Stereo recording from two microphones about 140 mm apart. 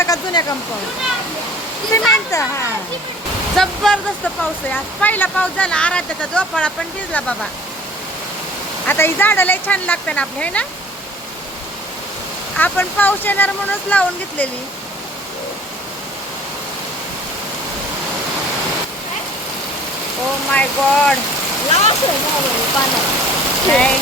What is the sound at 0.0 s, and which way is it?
Speech, 25° left (ahead or behind).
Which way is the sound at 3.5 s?
5° left (ahead or behind).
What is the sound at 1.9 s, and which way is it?
A child's voice, 20° left (ahead or behind).